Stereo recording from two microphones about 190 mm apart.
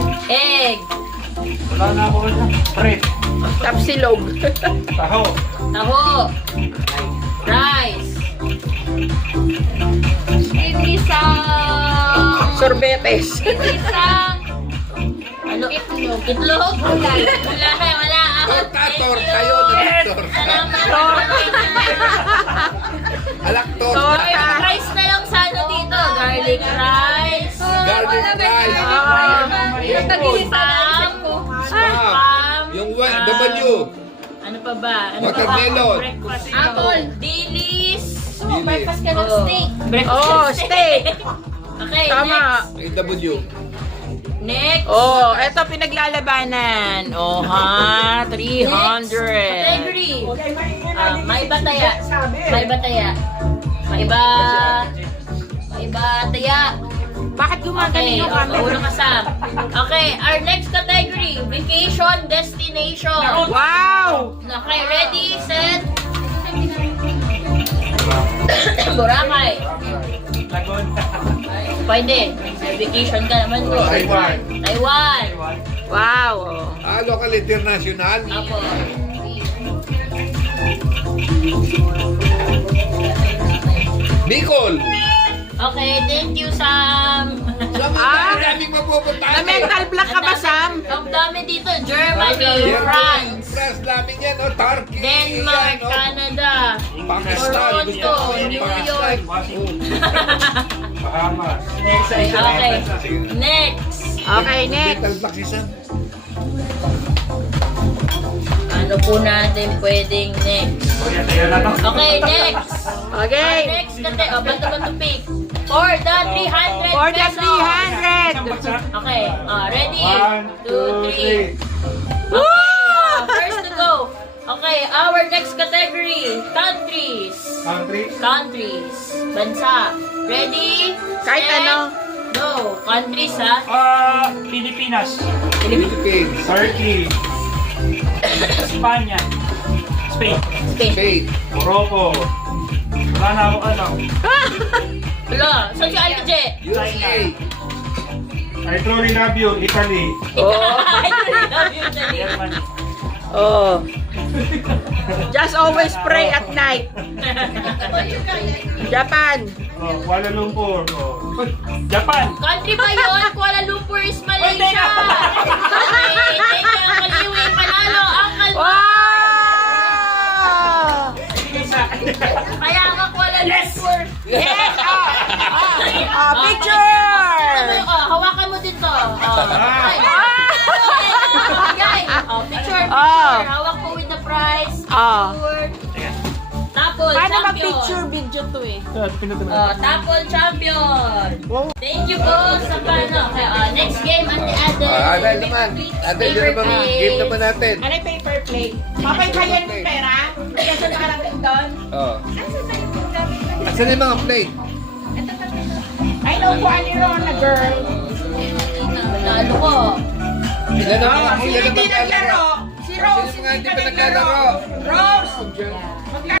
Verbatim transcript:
Egg. Wala na ako na. Bread. Tapsilog. Taho. Taho. Rice. Ginisang. Sorbetes. Ginisang. Ano? Itlog. Itlog? Wala. Wala. Wala. Torta. Torta yun. Alak torta. Rice na lang sa ano dito. Garlic rice. Garlic rice. Yung taginisang. Spam. Yung W. Ano pa ba? Ano watermelon. Apple. Dilis. Breakfast ka ng steak. Oh, steak. Okay, tama. Next. W. Next. Oh, eto pinaglalabanan. Oh, ha? three hundred. Category. Uh, may bataya. May bataya. May ba... May bataya. Bakit gumagaling yung camera? Okay, ka sa. Okay, our next category. Vacation destination. Wow! Okay, ready, set. Boracay. Pwede. Vacation ka naman ko. Taiwan. Taiwan. Wow. Ah, local international? Apo. Bicol. Okay, thank you, Sam. Ah, daming mapupuntahan. Na-mental block ka ba, Sam? Ang dami dito. Germany, France. France, dami yan, no? Turkey. Denmark, yan, no? Canada. Pakistan. Toronto, New York. Bahamas. Okay, next. Okay, next. Mental block si Sam. Ano po natin pwedeng next? Okay, next. Okay. Our next kate. O, bato ba to pick? For the three hundred For the three hundred. Okay. Uh, ready? One, two, three. Okay. Uh, first to go. Okay. Our next category. Countries. Countries? Countries. Bansa. Ready? Kahit ano? Go. Countries, ha? Uh, Pilipinas. Philippines. Turkey. Espanya. Spain. Spain. Spain. Morocco. Wala na ako ano. Wala. Saan si Alvin J? U S A. I truly love you, Italy. Oh. I truly love you, Italy. Germany. Oh. Just always pray at night. Japan. Oh, Kuala Lumpur. Oh. Japan. Country ba yun? Kuala Lumpur is Malaysia. Okay, thank you. Kaliwi, panalo. Ang kalma. Wow! Kaya nga Kuala Lumpur. Yes! Oh! Oh, picture! Oh, hawakan mo din to. Oh. Okay. Oh, picture, picture. Hawak po with the prize. Picture. Tapos, paano mag-picture video to eh? Uh, Tapos, champion! Thank you po sa paano. Okay, uh, next game, Ate Adel. Uh, Adel naman. Adel, yun naman game naman natin. Ano yung paper plate? Papaypayan yung pera? Kasi nakarating doon? Oo. Asan yung mga plate? I know po, ano yun na girl. Manalo ko. Sila naman. Sino hindi naglaro? Si Rose hindi pa naglaro. Rose!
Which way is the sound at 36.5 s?
65° right (ahead or behind).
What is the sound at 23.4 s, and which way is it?
Music, 45° left (ahead or behind).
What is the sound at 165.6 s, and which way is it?
Snicker, centre (ahead or behind).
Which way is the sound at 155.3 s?
Centre (ahead or behind).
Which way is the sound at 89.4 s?
Centre (ahead or behind).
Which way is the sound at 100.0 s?
Centre (ahead or behind).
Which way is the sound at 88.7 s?
40° left (ahead or behind).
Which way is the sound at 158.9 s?
Centre (ahead or behind).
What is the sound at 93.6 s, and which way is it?
Music, 40° left (ahead or behind).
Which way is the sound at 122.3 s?
Centre (ahead or behind).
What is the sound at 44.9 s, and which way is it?
Speech, 5° right (ahead or behind).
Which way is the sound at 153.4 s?
Centre (ahead or behind).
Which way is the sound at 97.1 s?
40° left (ahead or behind).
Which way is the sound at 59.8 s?
Centre (ahead or behind).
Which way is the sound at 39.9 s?
5° left (ahead or behind).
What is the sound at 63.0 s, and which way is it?
Speech, centre (ahead or behind).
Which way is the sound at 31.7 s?
10° right (ahead or behind).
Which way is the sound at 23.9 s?
5° left (ahead or behind).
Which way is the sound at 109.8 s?
Centre (ahead or behind).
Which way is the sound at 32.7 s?
40° left (ahead or behind).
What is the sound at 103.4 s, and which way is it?
Speech, centre (ahead or behind).